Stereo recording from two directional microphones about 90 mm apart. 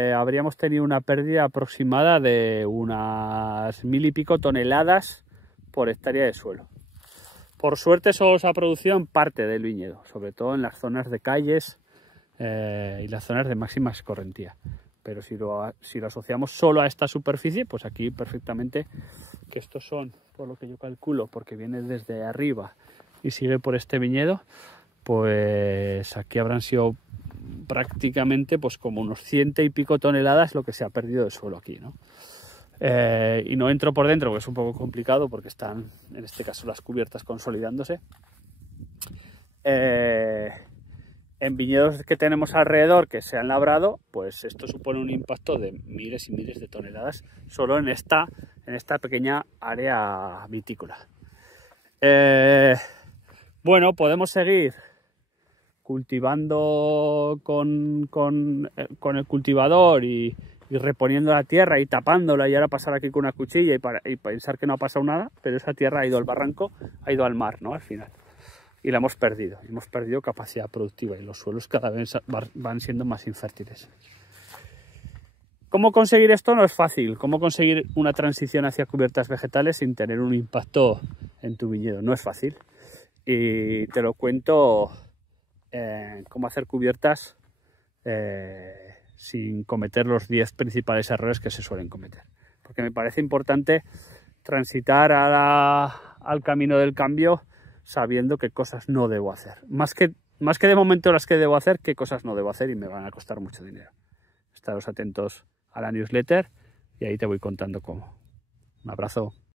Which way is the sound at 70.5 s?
55° right (ahead or behind).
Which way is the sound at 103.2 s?
40° right (ahead or behind).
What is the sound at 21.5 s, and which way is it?
Speech, 30° right (ahead or behind).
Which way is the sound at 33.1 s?
50° right (ahead or behind).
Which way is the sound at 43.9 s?
40° right (ahead or behind).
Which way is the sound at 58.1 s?
45° right (ahead or behind).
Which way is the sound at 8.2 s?
90° right.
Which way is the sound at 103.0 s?
60° right (ahead or behind).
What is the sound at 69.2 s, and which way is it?
Speech, 40° right (ahead or behind).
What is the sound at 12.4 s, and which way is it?
Speech, 65° right (ahead or behind).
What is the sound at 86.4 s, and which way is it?
Speech, 25° right (ahead or behind).